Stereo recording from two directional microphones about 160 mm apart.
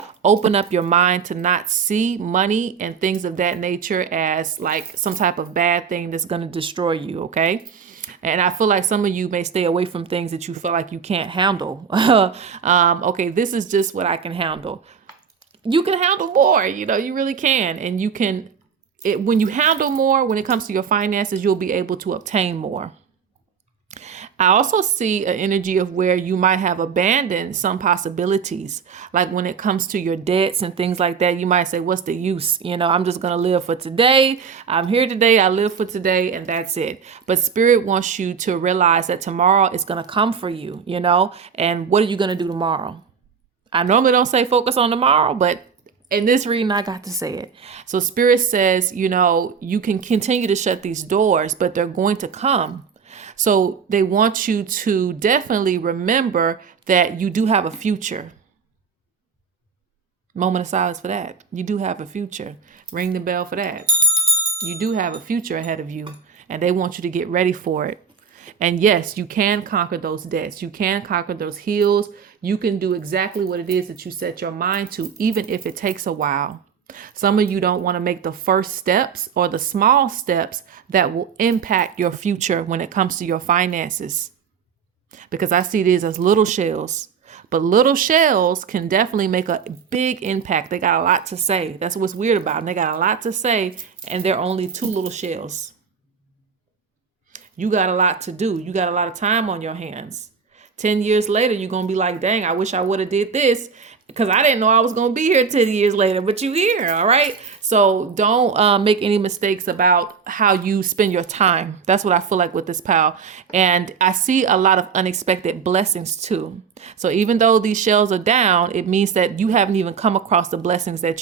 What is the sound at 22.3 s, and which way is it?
Speech, 40° right (ahead or behind).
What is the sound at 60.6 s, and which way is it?
Speech, 45° right (ahead or behind).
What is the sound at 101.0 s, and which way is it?
Speech, 45° right (ahead or behind).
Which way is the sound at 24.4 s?
50° right (ahead or behind).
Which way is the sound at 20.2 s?
55° right (ahead or behind).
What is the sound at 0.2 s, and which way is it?
Speech, 45° right (ahead or behind).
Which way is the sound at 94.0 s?
45° right (ahead or behind).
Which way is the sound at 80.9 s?
60° right (ahead or behind).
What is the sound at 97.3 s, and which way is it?
Speech, 50° right (ahead or behind).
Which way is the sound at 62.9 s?
60° right (ahead or behind).